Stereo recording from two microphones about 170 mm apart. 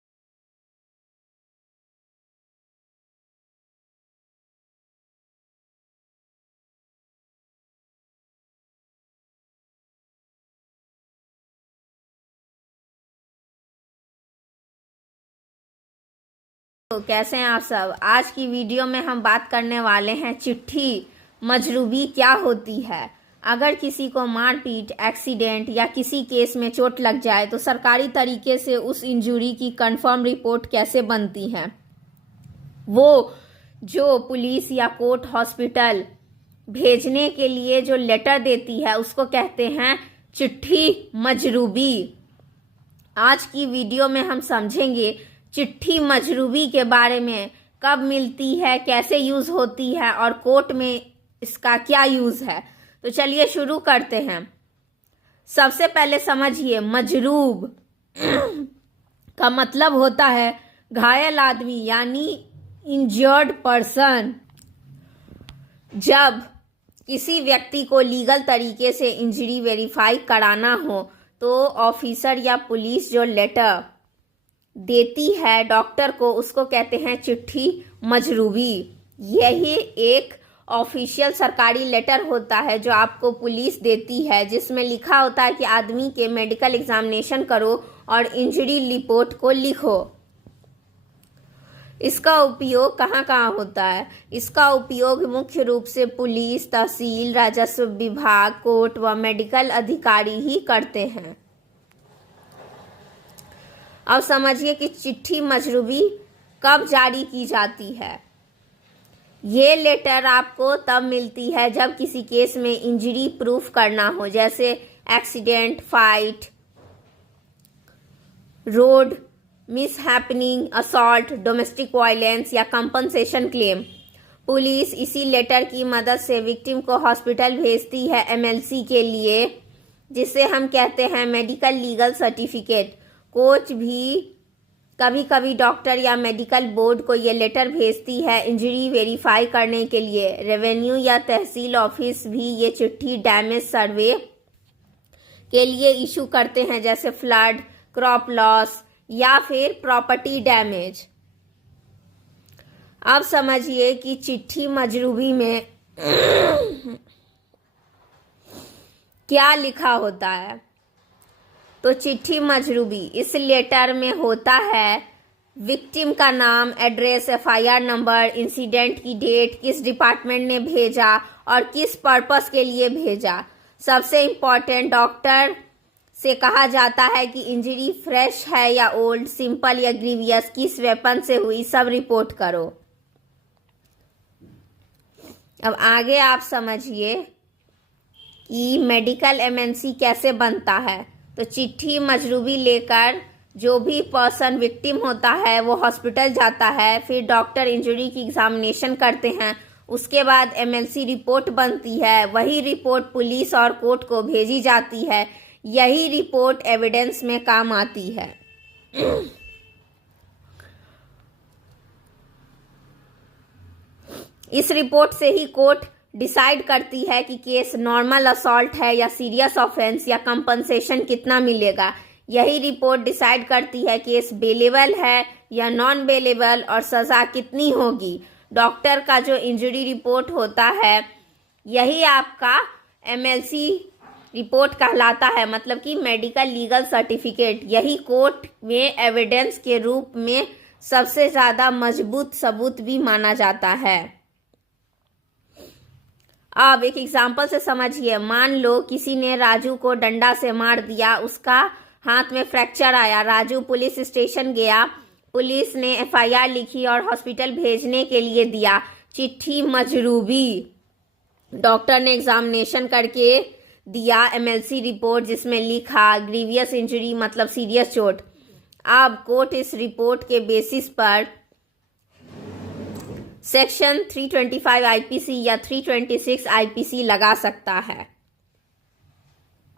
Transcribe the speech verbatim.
तो कैसे हैं आप सब। आज की वीडियो में हम बात करने वाले हैं चिट्ठी मजरूबी क्या होती है। अगर किसी को मारपीट, एक्सीडेंट या किसी केस में चोट लग जाए तो सरकारी तरीके से उस इंजरी की कंफर्म रिपोर्ट कैसे बनती है। वो जो पुलिस या कोर्ट हॉस्पिटल भेजने के लिए जो लेटर देती है उसको कहते हैं चिट्ठी मजरूबी। आज की वीडियो में हम समझेंगे चिट्ठी मजरूबी के बारे में, कब मिलती है, कैसे यूज होती है और कोर्ट में इसका क्या यूज है। तो चलिए शुरू करते हैं। सबसे पहले समझिए, मजरूब का मतलब होता है घायल आदमी यानी इंजर्ड पर्सन। जब किसी व्यक्ति को लीगल तरीके से इंजरी वेरीफाई कराना हो तो ऑफिसर या पुलिस जो लेटर देती है डॉक्टर को उसको कहते हैं चिट्ठी मजरूबी। यही एक ऑफिशियल सरकारी लेटर होता है जो आपको पुलिस देती है, जिसमें लिखा होता है कि आदमी के मेडिकल एग्जामिनेशन करो और इंजरी रिपोर्ट को लिखो। इसका उपयोग कहाँ कहाँ होता है। इसका उपयोग मुख्य रूप से पुलिस, तहसील, राजस्व विभाग, कोर्ट व मेडिकल अधिकारी ही करते हैं। अब समझिए कि चिट्ठी मजरूबी कब जारी की जाती है। ये लेटर आपको तब मिलती है जब किसी केस में इंजरी प्रूफ करना हो, जैसे accident, fight, road mishappening, assault, domestic violence या कंपनसेशन क्लेम। पुलिस इसी लेटर की मदद से विक्टिम को हॉस्पिटल भेजती है एमएलसी के लिए, जिसे हम कहते हैं मेडिकल लीगल सर्टिफिकेट। कोच भी कभी कभी डॉक्टर या मेडिकल बोर्ड को ये लेटर भेजती है इंजरी वेरीफाई करने के लिए। रेवेन्यू या तहसील ऑफिस भी ये चिट्ठी डैमेज सर्वे के लिए इशू करते हैं, जैसे फ्लड, क्रॉप लॉस या फिर प्रॉपर्टी डैमेज। अब समझिए कि चिट्ठी मजरूबी में क्या लिखा होता है। तो चिट्ठी मजरूबी इस लेटर में होता है विक्टिम का नाम, एड्रेस, एफआईआर नंबर, इंसिडेंट की डेट, किस डिपार्टमेंट ने भेजा और किस पर्पस के लिए भेजा। सबसे इम्पोर्टेंट, डॉक्टर से कहा जाता है कि इंजरी फ्रेश है या ओल्ड, सिंपल या ग्रीवियस, किस वेपन से हुई, सब रिपोर्ट करो। अब आगे आप समझिए कि मेडिकल एमएनसी कैसे बनता है। तो चिट्ठी मजरूबी लेकर जो भी पर्सन विक्टिम होता है वो हॉस्पिटल जाता है, फिर डॉक्टर इंजरी की एग्जामिनेशन करते हैं, उसके बाद एमएलसी रिपोर्ट बनती है। वही रिपोर्ट पुलिस और कोर्ट को भेजी जाती है। यही रिपोर्ट एविडेंस में काम आती है। इस रिपोर्ट से ही कोर्ट डिसाइड करती है कि केस नॉर्मल असॉल्ट है या सीरियस ऑफेंस या कंपनसेशन कितना मिलेगा। यही रिपोर्ट डिसाइड करती है केस बेलेबल है या नॉन बेलेबल और सजा कितनी होगी। डॉक्टर का जो इंजरी रिपोर्ट होता है यही आपका एमएलसी रिपोर्ट कहलाता है, मतलब कि मेडिकल लीगल सर्टिफिकेट। यही कोर्ट में एविडेंस के रूप में सबसे ज्यादा मजबूत सबूत भी माना जाता है। अब एक एग्जाम्पल से समझिए। मान लो किसी ने राजू को डंडा से मार दिया, उसका हाथ में फ्रैक्चर आया। राजू पुलिस स्टेशन गया, पुलिस ने एफआईआर लिखी और हॉस्पिटल भेजने के लिए दिया चिट्ठी मजरूबी। डॉक्टर ने एग्जामिनेशन करके दिया एमएलसी रिपोर्ट जिसमें लिखा ग्रीवियस इंजरी मतलब सीरियस चोट। अब कोर्ट इस रिपोर्ट के बेसिस पर सेक्शन तीन सौ पच्चीस आईपीसी या तीन सौ छब्बीस आईपीसी लगा सकता है।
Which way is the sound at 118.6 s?
15° right (ahead or behind).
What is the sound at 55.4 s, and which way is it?
A woman's voice, 15° right (ahead or behind).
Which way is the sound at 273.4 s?
15° right (ahead or behind).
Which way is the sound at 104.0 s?
15° right (ahead or behind).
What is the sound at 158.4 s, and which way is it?
Snort, 10° right (ahead or behind).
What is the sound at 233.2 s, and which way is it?
A woman's voice, 10° right (ahead or behind).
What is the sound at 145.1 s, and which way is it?
A woman's voice, 25° right (ahead or behind).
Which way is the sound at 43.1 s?
15° right (ahead or behind).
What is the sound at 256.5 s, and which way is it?
A woman's voice, 10° right (ahead or behind).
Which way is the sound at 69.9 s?
15° right (ahead or behind).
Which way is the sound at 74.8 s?
15° right (ahead or behind).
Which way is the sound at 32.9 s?
10° right (ahead or behind).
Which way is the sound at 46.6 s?
10° right (ahead or behind).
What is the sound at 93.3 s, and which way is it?
A woman's voice, 20° right (ahead or behind).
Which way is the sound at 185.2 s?
15° right (ahead or behind).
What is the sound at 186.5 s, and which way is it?
A woman's voice, 15° right (ahead or behind).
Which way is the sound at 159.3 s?
15° right (ahead or behind).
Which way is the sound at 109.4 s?
15° right (ahead or behind).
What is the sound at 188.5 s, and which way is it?
A woman's voice, 15° right (ahead or behind).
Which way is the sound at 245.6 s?
10° right (ahead or behind).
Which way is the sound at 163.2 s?
10° right (ahead or behind).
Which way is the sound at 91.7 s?
15° right (ahead or behind).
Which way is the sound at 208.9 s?
20° right (ahead or behind).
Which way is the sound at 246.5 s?
15° right (ahead or behind).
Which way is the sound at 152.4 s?
15° right (ahead or behind).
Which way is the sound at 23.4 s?
15° right (ahead or behind).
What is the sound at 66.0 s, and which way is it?
A woman's voice, 15° right (ahead or behind).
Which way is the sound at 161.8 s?
15° right (ahead or behind).